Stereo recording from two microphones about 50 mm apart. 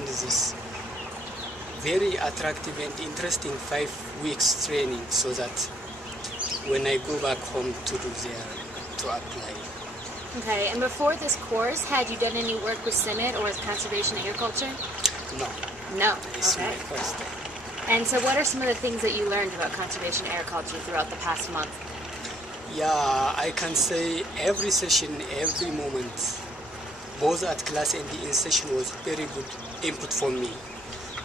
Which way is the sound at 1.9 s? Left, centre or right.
Centre.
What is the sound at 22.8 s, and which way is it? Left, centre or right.
Speech, centre.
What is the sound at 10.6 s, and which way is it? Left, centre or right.
Speech, right.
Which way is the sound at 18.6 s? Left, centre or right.
Right.